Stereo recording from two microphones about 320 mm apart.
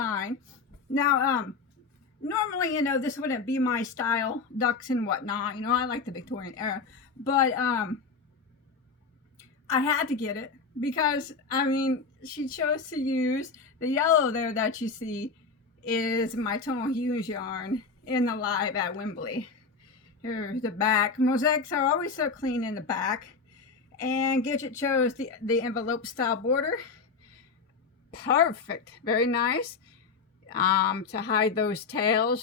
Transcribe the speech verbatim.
fine. Now, um, normally, you know, this wouldn't be my style, ducks and whatnot. You know, I like the Victorian era. But, um, I had to get it because, I mean, she chose to use the yellow there that you see is my tonal hues yarn in the live at Wimberley. Here's the back. Mosaics are always so clean in the back. And Gidget chose the, the envelope style border. Perfect. Very nice. Um, to hide those tails.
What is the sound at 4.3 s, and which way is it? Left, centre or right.
Speech, left.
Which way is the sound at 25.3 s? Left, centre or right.
Left.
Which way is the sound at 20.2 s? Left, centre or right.
Left.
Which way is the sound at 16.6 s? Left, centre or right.
Left.